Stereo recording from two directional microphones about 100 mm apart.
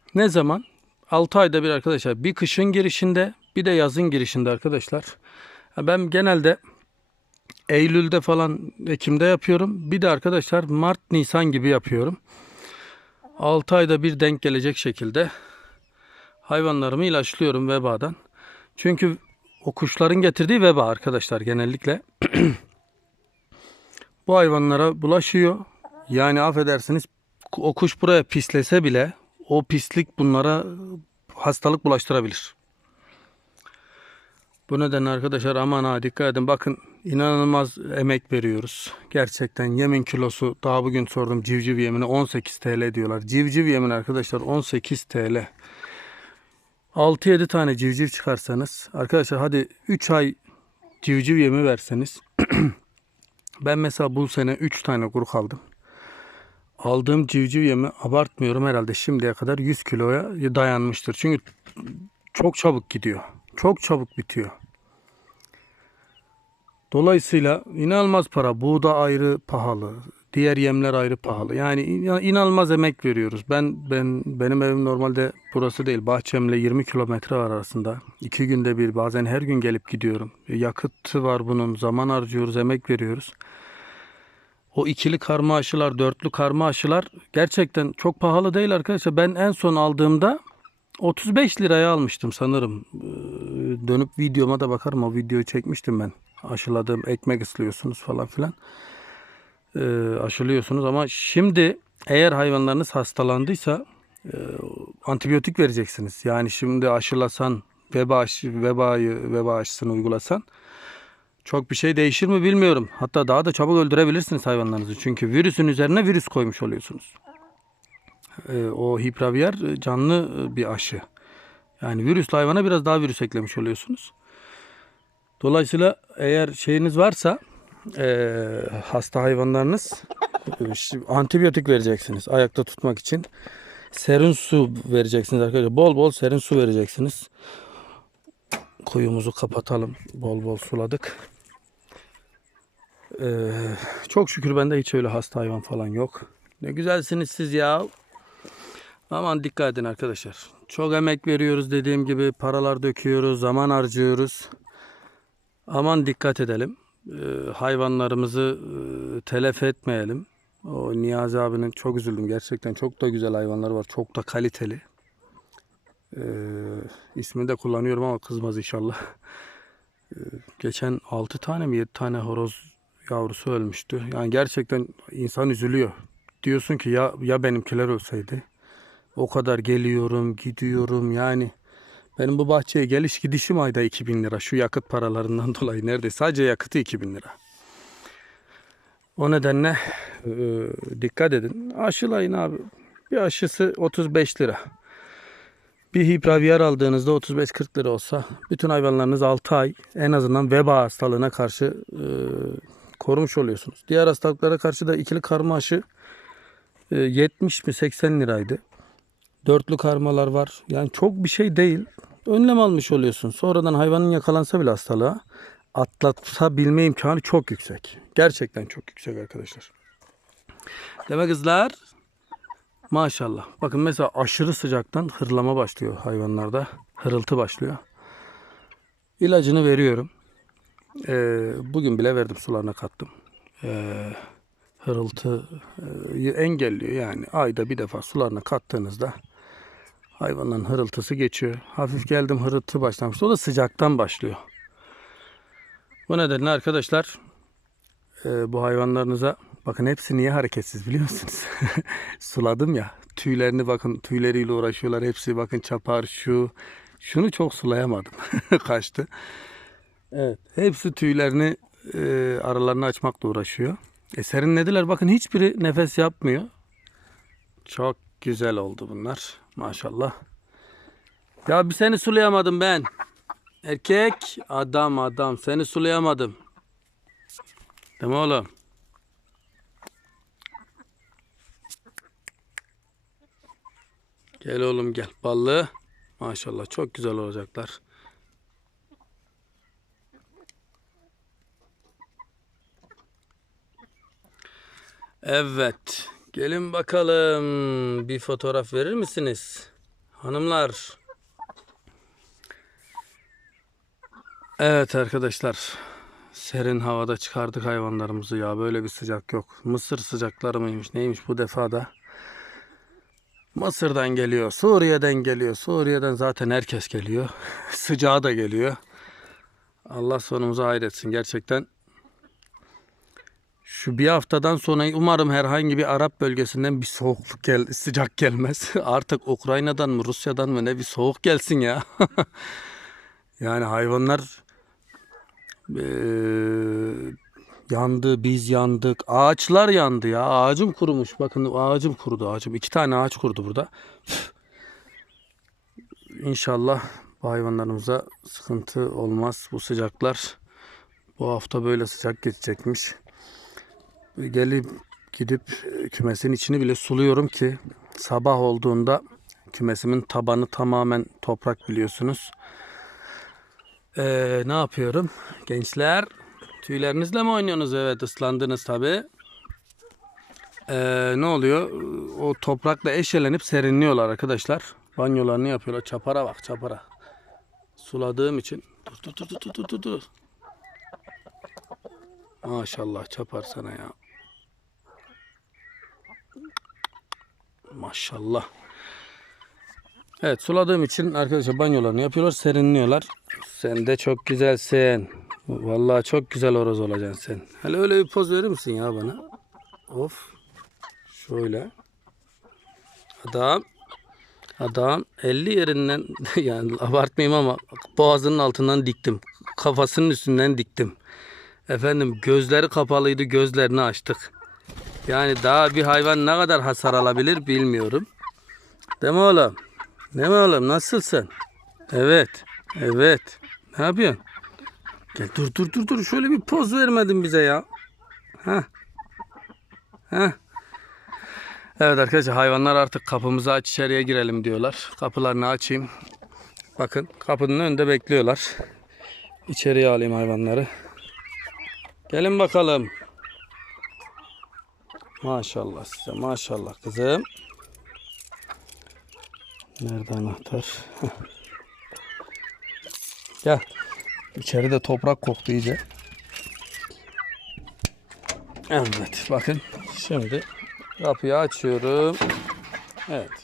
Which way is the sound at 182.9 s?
15° right (ahead or behind).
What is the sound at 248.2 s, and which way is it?
Speech, 30° right (ahead or behind).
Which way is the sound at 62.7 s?
20° right (ahead or behind).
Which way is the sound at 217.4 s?
40° right (ahead or behind).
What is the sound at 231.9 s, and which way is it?
Speech, 35° right (ahead or behind).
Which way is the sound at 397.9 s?
35° right (ahead or behind).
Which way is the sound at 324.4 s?
20° right (ahead or behind).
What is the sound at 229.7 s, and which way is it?
Speech, 15° right (ahead or behind).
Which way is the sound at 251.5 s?
10° right (ahead or behind).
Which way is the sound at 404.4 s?
10° right (ahead or behind).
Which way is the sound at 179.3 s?
20° right (ahead or behind).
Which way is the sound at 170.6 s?
Centre (ahead or behind).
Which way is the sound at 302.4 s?
15° right (ahead or behind).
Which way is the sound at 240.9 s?
15° right (ahead or behind).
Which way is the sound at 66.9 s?
25° left (ahead or behind).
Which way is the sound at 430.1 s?
20° right (ahead or behind).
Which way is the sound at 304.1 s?
Centre (ahead or behind).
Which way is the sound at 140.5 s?
25° right (ahead or behind).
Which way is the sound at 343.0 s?
85° right.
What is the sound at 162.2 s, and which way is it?
Speech, 35° right (ahead or behind).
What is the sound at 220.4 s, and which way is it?
Speech, 20° right (ahead or behind).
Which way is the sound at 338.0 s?
75° right (ahead or behind).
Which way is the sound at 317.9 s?
10° right (ahead or behind).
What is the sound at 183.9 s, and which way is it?
Speech, 5° right (ahead or behind).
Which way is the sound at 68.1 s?
20° right (ahead or behind).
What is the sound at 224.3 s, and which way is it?
Speech, 25° right (ahead or behind).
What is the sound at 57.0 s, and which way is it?
Speech, 20° left (ahead or behind).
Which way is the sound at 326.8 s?
30° right (ahead or behind).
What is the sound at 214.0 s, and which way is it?
A man's voice, 40° right (ahead or behind).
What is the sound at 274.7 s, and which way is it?
Speech, 15° left (ahead or behind).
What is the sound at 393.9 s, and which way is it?
Speech, 5° left (ahead or behind).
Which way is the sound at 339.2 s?
15° right (ahead or behind).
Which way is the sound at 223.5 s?
20° right (ahead or behind).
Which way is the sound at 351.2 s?
15° left (ahead or behind).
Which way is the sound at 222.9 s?
10° right (ahead or behind).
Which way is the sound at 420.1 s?
25° right (ahead or behind).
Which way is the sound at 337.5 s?
40° right (ahead or behind).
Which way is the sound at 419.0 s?
40° right (ahead or behind).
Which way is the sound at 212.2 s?
55° right (ahead or behind).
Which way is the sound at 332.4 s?
5° right (ahead or behind).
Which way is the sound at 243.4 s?
25° right (ahead or behind).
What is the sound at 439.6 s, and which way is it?
Speech, 60° right (ahead or behind).